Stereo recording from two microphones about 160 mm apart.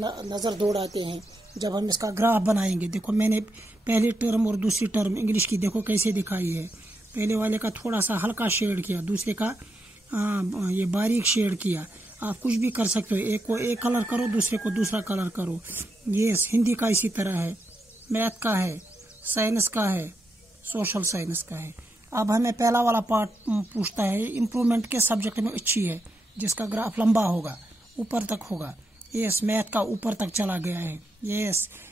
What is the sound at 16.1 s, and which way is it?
A woman's voice, 15° right (ahead or behind).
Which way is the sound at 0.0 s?
25° right (ahead or behind).